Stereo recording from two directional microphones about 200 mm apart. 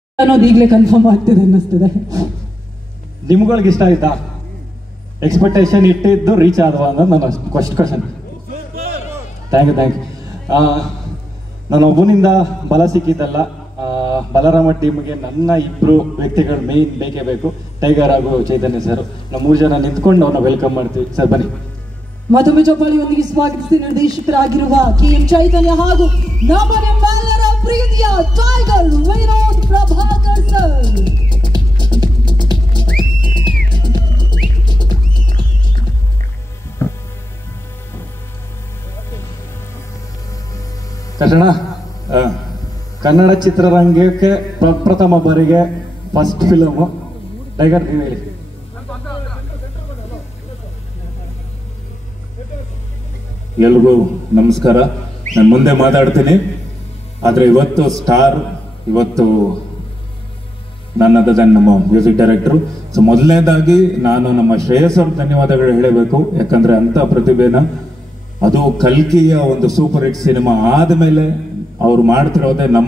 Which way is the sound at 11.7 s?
20° right (ahead or behind).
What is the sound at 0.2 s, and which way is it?
A man's voice, 15° right (ahead or behind).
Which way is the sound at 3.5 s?
15° right (ahead or behind).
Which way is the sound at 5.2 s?
15° right (ahead or behind).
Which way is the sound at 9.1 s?
15° right (ahead or behind).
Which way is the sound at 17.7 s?
15° right (ahead or behind).